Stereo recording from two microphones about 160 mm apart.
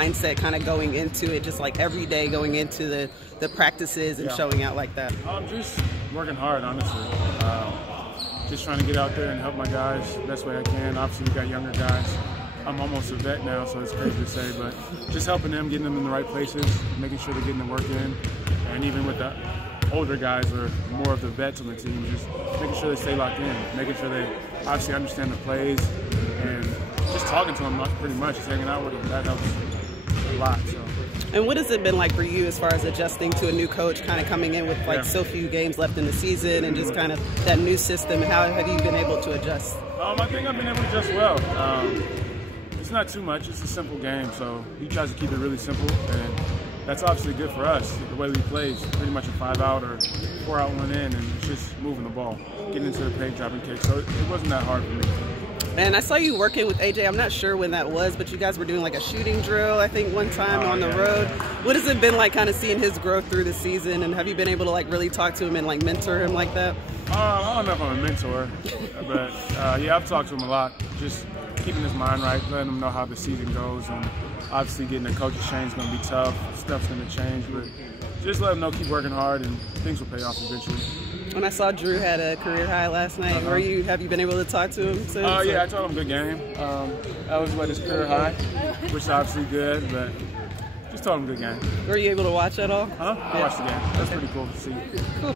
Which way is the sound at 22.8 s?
15° right (ahead or behind).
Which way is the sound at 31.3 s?
40° right (ahead or behind).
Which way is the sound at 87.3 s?
Centre (ahead or behind).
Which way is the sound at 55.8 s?
35° right (ahead or behind).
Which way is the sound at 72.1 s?
15° right (ahead or behind).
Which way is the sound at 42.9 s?
10° right (ahead or behind).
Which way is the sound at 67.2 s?
15° right (ahead or behind).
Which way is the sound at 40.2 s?
10° right (ahead or behind).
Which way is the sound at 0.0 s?
35° right (ahead or behind).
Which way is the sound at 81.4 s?
40° right (ahead or behind).